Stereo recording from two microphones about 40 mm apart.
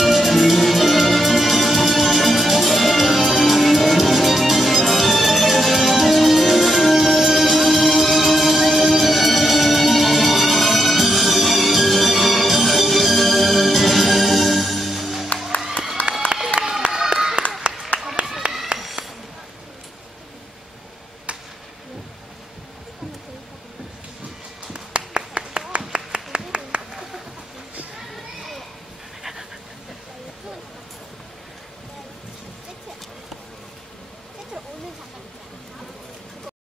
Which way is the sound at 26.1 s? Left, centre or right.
Right.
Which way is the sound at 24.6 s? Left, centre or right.
Right.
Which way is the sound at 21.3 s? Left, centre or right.
Right.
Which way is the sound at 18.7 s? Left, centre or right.
Right.